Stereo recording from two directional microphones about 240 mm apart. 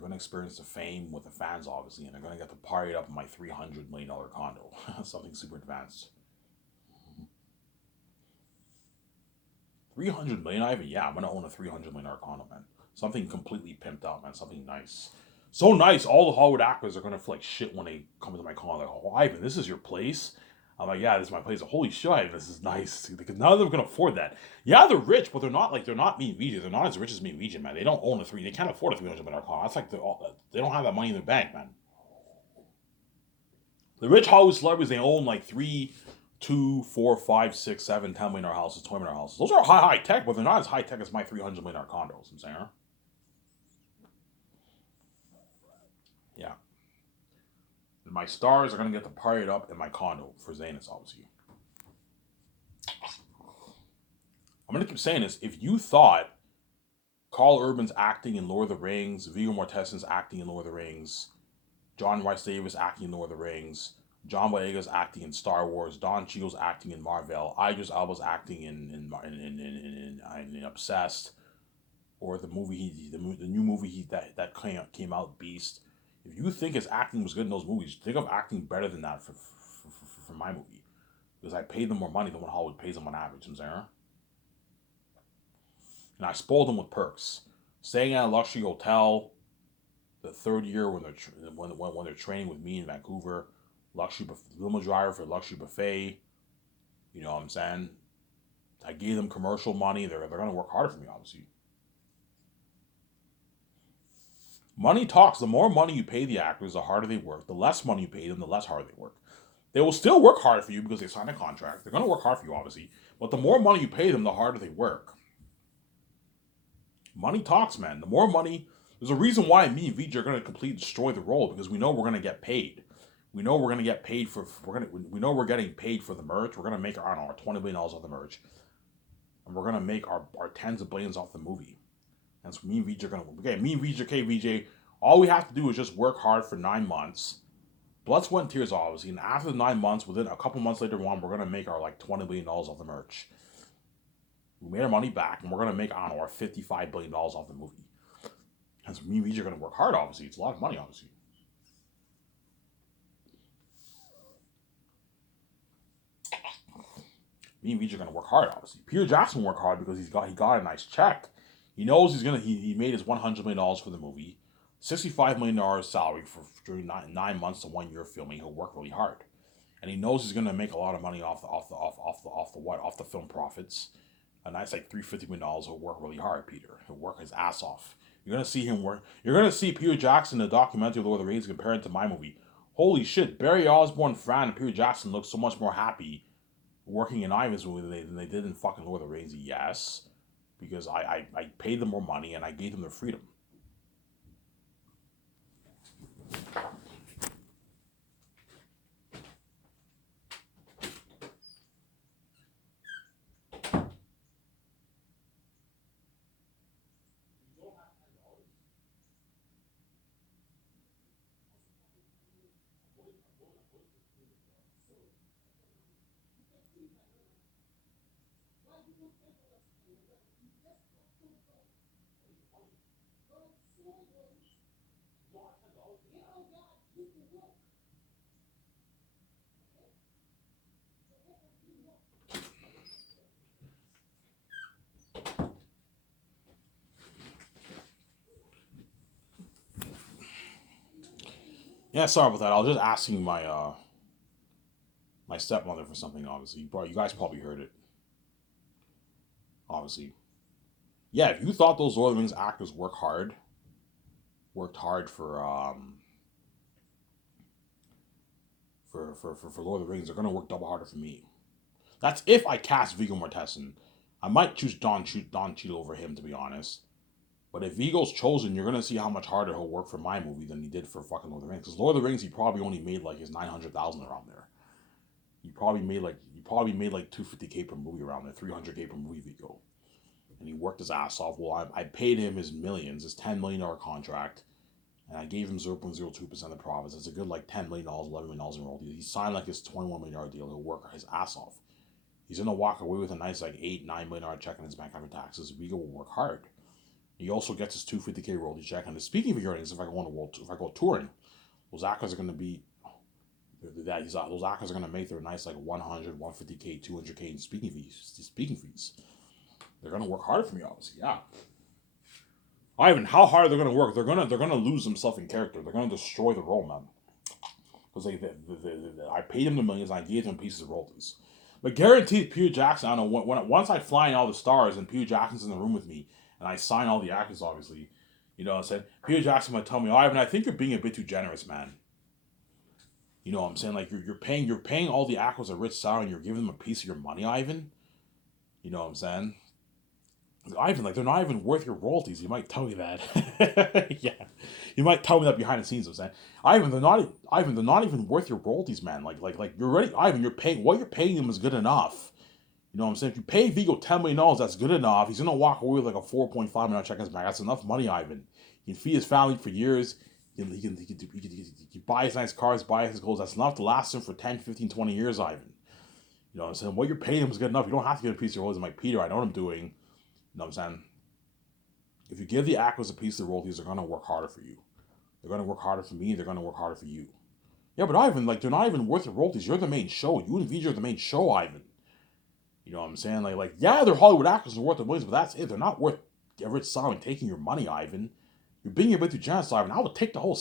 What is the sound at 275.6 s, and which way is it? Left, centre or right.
Speech, centre.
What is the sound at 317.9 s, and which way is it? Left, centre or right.
Speech, left.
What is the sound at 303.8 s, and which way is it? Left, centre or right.
Speech, centre.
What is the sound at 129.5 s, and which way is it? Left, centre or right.
Speech, left.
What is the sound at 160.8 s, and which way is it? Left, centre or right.
Speech, left.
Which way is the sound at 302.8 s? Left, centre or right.
Centre.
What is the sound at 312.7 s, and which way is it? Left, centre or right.
Speech, left.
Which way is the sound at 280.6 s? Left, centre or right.
Left.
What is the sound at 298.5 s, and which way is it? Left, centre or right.
Speech, centre.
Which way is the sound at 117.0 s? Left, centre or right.
Left.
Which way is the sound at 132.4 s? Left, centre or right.
Left.